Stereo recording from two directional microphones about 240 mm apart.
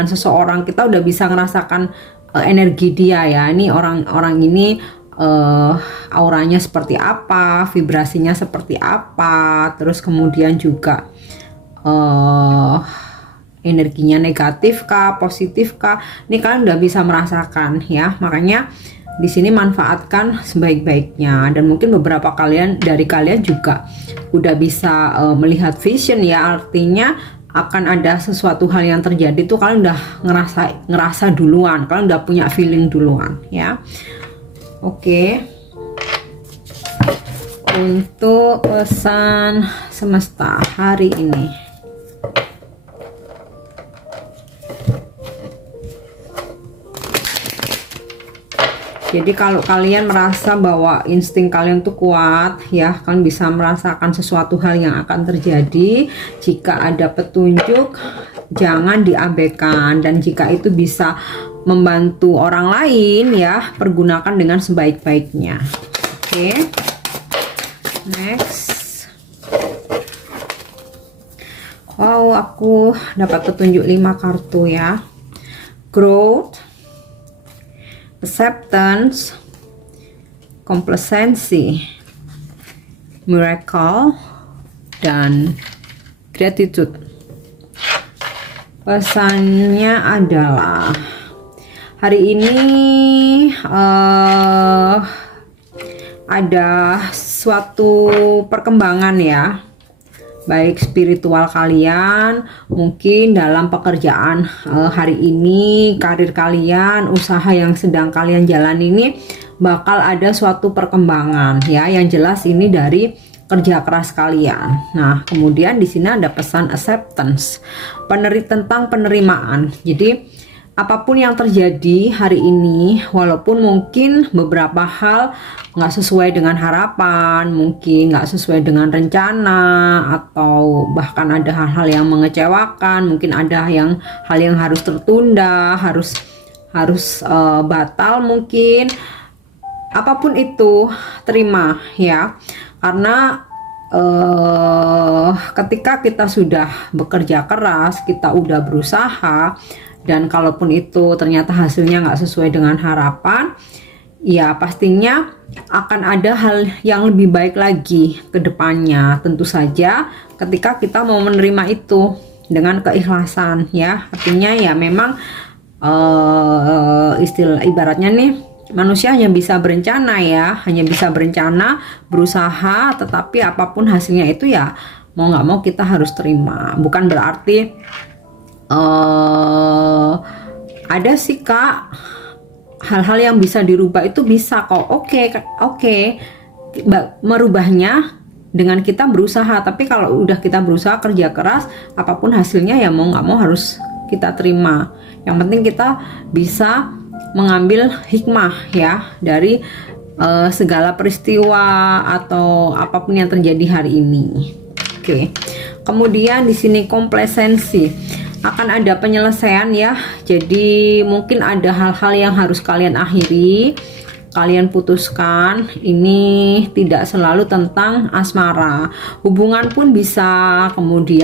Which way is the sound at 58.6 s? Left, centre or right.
Right.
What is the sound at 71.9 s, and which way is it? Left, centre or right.
Speech, right.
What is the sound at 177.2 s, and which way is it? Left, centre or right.
A woman's voice, right.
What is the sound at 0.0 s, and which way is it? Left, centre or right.
Speech, right.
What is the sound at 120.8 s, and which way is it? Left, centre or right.
Speech, right.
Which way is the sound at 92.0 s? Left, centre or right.
Right.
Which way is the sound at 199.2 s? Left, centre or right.
Right.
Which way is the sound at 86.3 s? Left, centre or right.
Right.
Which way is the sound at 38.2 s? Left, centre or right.
Right.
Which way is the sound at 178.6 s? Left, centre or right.
Right.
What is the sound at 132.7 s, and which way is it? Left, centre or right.
Mantra, right.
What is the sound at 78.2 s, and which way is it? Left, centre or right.
Speech, right.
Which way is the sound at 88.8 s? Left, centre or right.
Right.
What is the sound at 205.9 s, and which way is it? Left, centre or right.
Speech, right.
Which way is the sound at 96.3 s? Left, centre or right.
Right.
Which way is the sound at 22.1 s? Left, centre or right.
Right.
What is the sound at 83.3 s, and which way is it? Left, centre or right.
Speech, right.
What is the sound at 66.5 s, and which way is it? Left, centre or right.
Speech, centre.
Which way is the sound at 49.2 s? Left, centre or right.
Right.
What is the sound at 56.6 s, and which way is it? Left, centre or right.
Speech, right.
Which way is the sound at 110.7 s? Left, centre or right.
Right.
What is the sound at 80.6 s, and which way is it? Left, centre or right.
Speech, right.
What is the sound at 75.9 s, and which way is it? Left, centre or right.
Speech, right.